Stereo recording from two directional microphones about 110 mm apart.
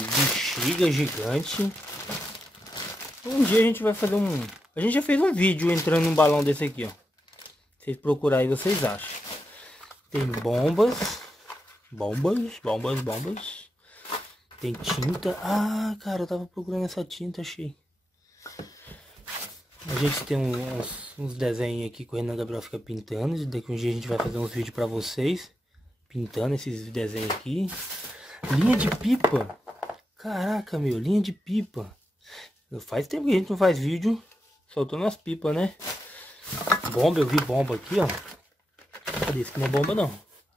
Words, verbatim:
bexiga gigante. Um dia a gente vai fazer um... A gente já fez um vídeo entrando num balão desse aqui, ó. Vocês procurarem aí, vocês acham. Tem bombas. Bombas, bombas, bombas. Tem tinta. Ah, cara, eu tava procurando essa tinta, achei. A gente tem uns, uns desenhos aqui que o Renan Gabriel fica pintando. Daqui um dia a gente vai fazer uns vídeos pra vocês. Pintando esses desenhos aqui. Linha de pipa. Caraca, meu, linha de pipa. Faz tempo que a gente não faz vídeo soltando as pipas, né? Bomba, eu vi bomba aqui, ó. Cadê? Isso aqui não é bomba, não.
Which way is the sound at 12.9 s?
20° left (ahead or behind).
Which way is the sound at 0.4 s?
5° left (ahead or behind).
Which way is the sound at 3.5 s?
20° left (ahead or behind).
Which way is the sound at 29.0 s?
5° right (ahead or behind).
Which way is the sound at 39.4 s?
10° left (ahead or behind).